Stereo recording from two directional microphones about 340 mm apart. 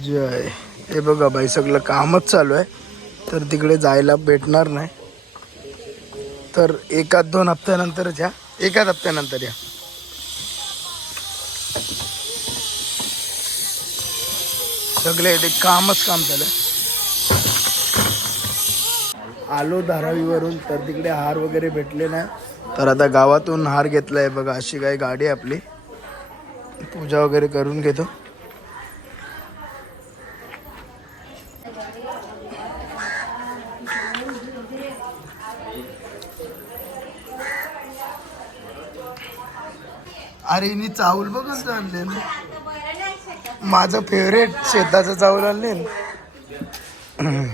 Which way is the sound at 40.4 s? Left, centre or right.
Centre.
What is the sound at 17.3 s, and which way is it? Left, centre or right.
Music, centre.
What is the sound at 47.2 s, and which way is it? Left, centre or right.
A man's voice, centre.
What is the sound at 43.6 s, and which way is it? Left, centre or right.
Speech, centre.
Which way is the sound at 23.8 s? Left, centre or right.
Centre.